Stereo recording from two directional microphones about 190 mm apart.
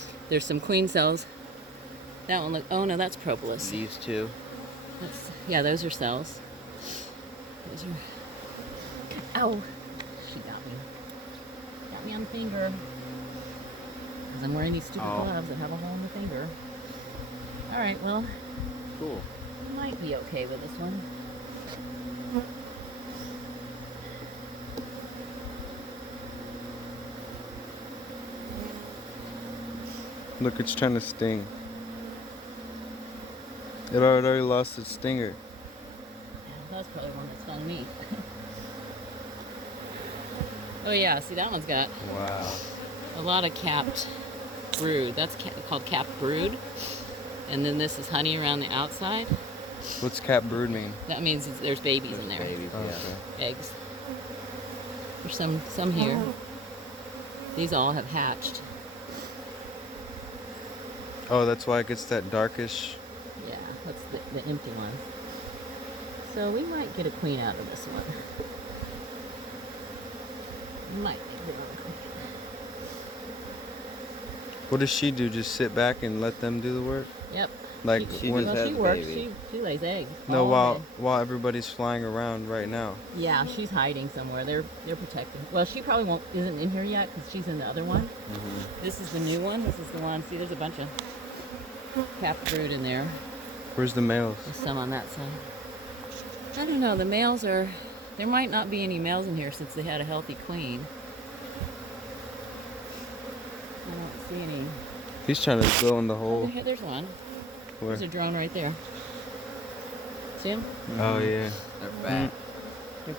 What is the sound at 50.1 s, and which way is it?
Speech, 10° left (ahead or behind).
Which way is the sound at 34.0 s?
15° left (ahead or behind).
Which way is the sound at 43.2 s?
30° right (ahead or behind).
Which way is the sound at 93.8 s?
10° right (ahead or behind).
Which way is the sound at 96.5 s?
55° right (ahead or behind).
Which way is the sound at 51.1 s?
40° right (ahead or behind).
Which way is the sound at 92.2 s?
60° right (ahead or behind).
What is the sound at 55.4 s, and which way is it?
Speech, 45° right (ahead or behind).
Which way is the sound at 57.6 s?
45° right (ahead or behind).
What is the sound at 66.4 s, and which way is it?
Speech, 55° right (ahead or behind).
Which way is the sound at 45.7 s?
30° right (ahead or behind).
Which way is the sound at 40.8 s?
55° right (ahead or behind).